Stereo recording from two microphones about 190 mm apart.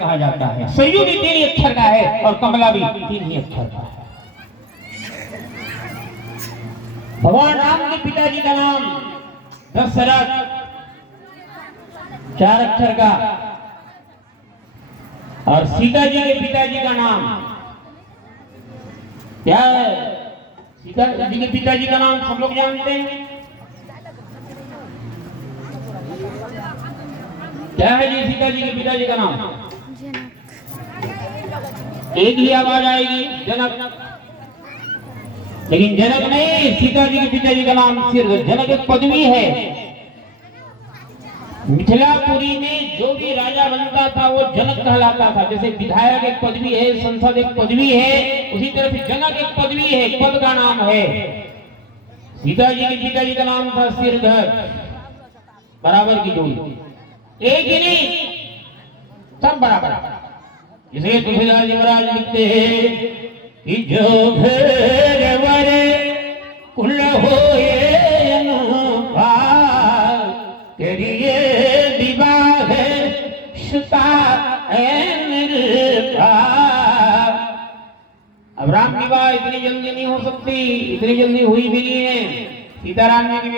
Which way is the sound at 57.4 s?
55° right (ahead or behind).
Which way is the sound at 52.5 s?
55° right (ahead or behind).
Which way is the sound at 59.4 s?
55° right (ahead or behind).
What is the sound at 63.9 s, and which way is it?
Music, 50° right (ahead or behind).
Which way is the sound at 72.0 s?
50° right (ahead or behind).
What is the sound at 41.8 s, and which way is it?
Speech, 50° right (ahead or behind).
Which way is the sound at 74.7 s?
50° right (ahead or behind).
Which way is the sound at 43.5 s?
55° right (ahead or behind).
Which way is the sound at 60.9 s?
55° right (ahead or behind).